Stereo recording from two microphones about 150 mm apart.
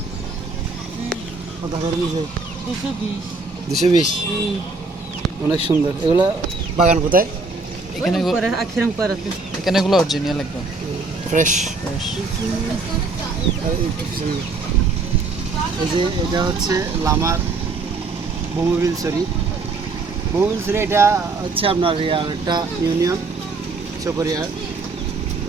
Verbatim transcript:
কত করে নিছে? দুশো বিশ। দুশো বিশ? হুম, অনেক সুন্দর। এগুলা বাগান কোথায়? এখানে করে আখিরাম করাতে। এখানে এগুলো অরিজিনাল একদম ফ্রেশ ফ্রেশ। এই যে এটা হচ্ছে লামার বোমবিলসরি। বোমবিলসরি এটা হচ্ছে আপনার একটা ইউনিয়ন চকরিয়ার।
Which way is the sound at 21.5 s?
40° right (ahead or behind).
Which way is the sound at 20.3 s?
15° right (ahead or behind).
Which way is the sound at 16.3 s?
25° right (ahead or behind).